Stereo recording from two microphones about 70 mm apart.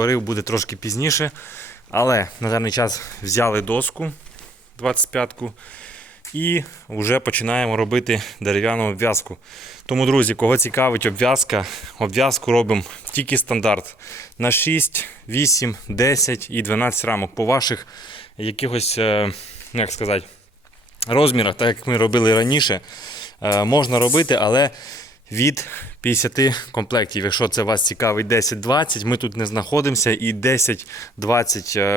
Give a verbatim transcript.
Говорив, буде трошки пізніше, але на даний час взяли доску двадцять п'ятку і вже починаємо робити дерев'яну обв'язку. Тому, друзі, кого цікавить обв'язка, обв'язку робимо тільки стандарт на шість, вісім, десять і дванадцять рамок по ваших якихось, як сказати, розмірах, так як ми робили раніше, можна робити, але від п'ятдесят комплектів. Якщо це вас цікавить десять двадцять, ми тут не знаходимося, і десять двадцять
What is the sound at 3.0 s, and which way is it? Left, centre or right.
Speech, left.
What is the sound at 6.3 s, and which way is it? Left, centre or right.
Speech, left.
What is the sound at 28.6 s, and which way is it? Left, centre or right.
Speech, left.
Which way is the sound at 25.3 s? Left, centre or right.
Left.